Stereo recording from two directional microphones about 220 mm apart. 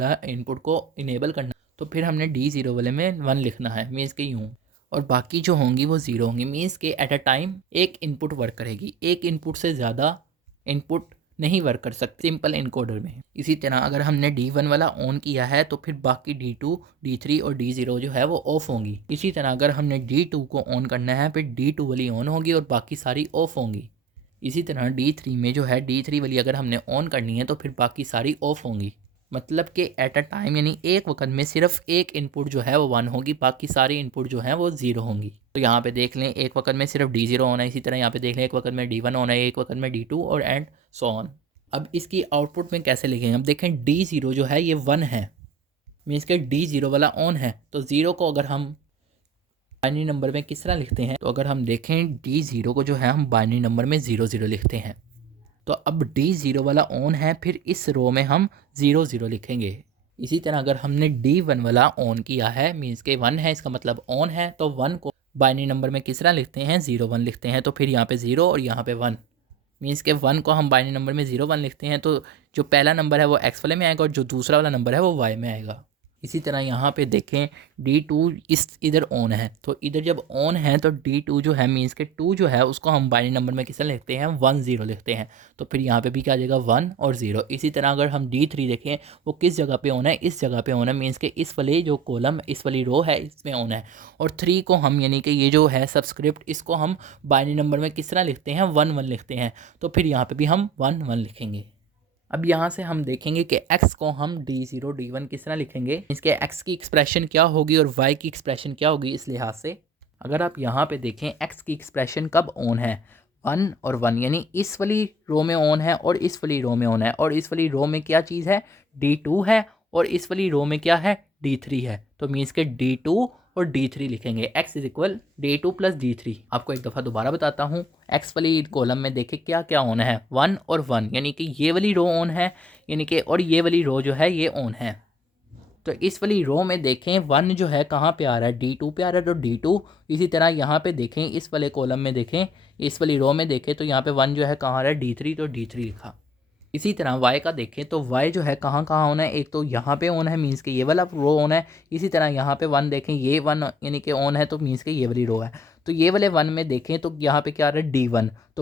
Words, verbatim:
Input को enable करना, तो फिर हमने डी ज़ीरो वाले में वन लिखना है, मीन्स के यूँ, और बाकी जो होंगी वो ज़ीरो होंगी। मीन्स के एट अ टाइम एक इनपुट वर्क करेगी, एक इनपुट से ज़्यादा इनपुट नहीं वर्क कर सकते सिंपल इनकोडर में। इसी तरह अगर हमने डी वन वाला ऑन किया है तो फिर बाकी डी टू, डी थ्री और डी ज़ीरो जो है वो ऑफ होंगी। इसी तरह अगर हमने डी टू को ऑन करना है फिर डी टू वाली ऑन होगी और बाकी सारी ऑफ होंगी। इसी तरह डी थ्री में जो है डी थ्री वाली अगर हमने ऑन करनी है तो फिर बाकी सारी ऑफ होंगी। मतलब कि एट अ टाइम यानी एक वक्त में सिर्फ एक इनपुट जो है वो वन होगी, बाकी सारी इनपुट जो है वो ज़ीरो होंगी। तो यहाँ पे देख लें एक वक्त में सिर्फ डी ज़ीरो ऑन है, इसी तरह यहाँ पे देख लें एक वक्त में डी वन ऑन है, एक वक्त में डी टू और एंड सो ऑन। अब इसकी आउटपुट में कैसे लिखेंगे, अब देखें डी ज़ीरो जो है ये वन है, मीन्स के डी ज़ीरो वाला ऑन है। तो ज़ीरो को अगर हम बाइनरी नंबर में किस तरह लिखते हैं, तो अगर हम देखें डी ज़ीरो को जो है हम बाइनरी नंबर में ज़ीरो ज़ीरो लिखते हैं। तो अब डी ज़ीरो वाला ऑन है, फिर इस रो में हम ज़ीरो ज़ीरो लिखेंगे। इसी तरह अगर हमने डी वन वाला ऑन किया है, मीन्स के वन है, इसका मतलब ऑन है, तो वन को बाइनरी नंबर में किस तरह लिखते हैं, ज़ीरो वन लिखते हैं। तो फिर यहाँ पे ज़ीरो और यहाँ पे वन, मीन्स के वन को हम बाइनरी नंबर में ज़ीरो वन लिखते हैं, तो जो पहला नंबर है वो एक्स वाले में आएगा और जो दूसरा वाला नंबर है वो वाई में आएगा। इसी तरह यहाँ पे देखें डी टू इस इधर ऑन है, तो इधर जब ऑन है तो डी टू जो है मीन्स के टू जो है उसको हम बाइनरी नंबर में किस लिखते हैं, वन ज़ीरो लिखते हैं। तो फिर यहाँ पे भी क्या आ जाएगा, वन और ज़ीरो। इसी तरह अगर हम डी थ्री देखें वो किस जगह पे ऑन है, इस जगह पे ऑन है, मीन्स के इस वाली जो कॉलम इस वाली रो है इसमें ऑन है। और थ्री को हम यानी कि ये जो है सबस्क्रिप्ट, इसको हम बाइनरी नंबर में किस तरह लिखते हैं, वन वन लिखते हैं। तो फिर यहाँ पर भी हम वन वन लिखेंगे। अब यहाँ से हम देखेंगे कि x को हम डी ज़ीरो डी वन किस तरह लिखेंगे, इसके x की एक्सप्रेशन क्या होगी और y की एक्सप्रेशन क्या होगी। इस लिहाज से अगर आप यहाँ पे देखें x की एक्सप्रेशन कब ऑन है, वन और वन, यानी इस वाली रो में ऑन है और इस वाली रो में ऑन है, और इस वाली रो में क्या चीज़ है, डी टू है, और इस वाली रो में क्या है, डी थ्री है। तो मीन्स के डी टू और डी थ्री लिखेंगे, x is equal D two plus D three. आपको एक दफ़ा दोबारा बताता हूँ, x वाली कॉलम में देखें क्या क्या ऑन है, वन और वन, यानी कि ये वाली रो ऑन है, यानी कि और ये वाली रो जो है ये ऑन है। तो इस वाली रो में देखें वन जो है कहाँ पे आ रहा है, डी टू पे आ रहा है, तो डी टू। इसी तरह यहाँ पे देखें इस वाले कॉलम में देखें, इस वाली रो में देखें तो यहाँ पे वन जो है कहाँ आ रहा है, डी थ्री, तो डी थ्री लिखा। इसी तरह y का देखें तो y जो है कहाँ कहाँ ऑन है, एक तो यहाँ पे ऑन है, मीन्स के ये वाला रो ऑन है। इसी तरह यहाँ पे वन देखें, ये वन यानी कि ऑन है, तो मीन्स के ये वाली रो है। तो ये वाले वन में देखें तो यहाँ पे क्या आ रहा है, डी वन, तो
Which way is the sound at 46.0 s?
25° right (ahead or behind).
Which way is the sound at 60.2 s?
20° right (ahead or behind).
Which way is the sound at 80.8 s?
55° right (ahead or behind).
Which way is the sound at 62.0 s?
40° right (ahead or behind).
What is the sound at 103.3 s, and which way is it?
Speech, 35° right (ahead or behind).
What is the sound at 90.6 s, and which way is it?
Speech, 30° right (ahead or behind).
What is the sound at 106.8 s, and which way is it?
Speech, 35° right (ahead or behind).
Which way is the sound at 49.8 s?
30° right (ahead or behind).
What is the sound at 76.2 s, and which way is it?
Speech, 15° right (ahead or behind).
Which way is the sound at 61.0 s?
45° right (ahead or behind).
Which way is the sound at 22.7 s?
40° right (ahead or behind).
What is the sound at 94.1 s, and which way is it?
Speech, 50° right (ahead or behind).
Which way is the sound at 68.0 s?
50° right (ahead or behind).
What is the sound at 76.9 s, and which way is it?
Speech, 45° right (ahead or behind).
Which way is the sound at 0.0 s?
40° right (ahead or behind).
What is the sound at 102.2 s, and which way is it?
Speech, 5° right (ahead or behind).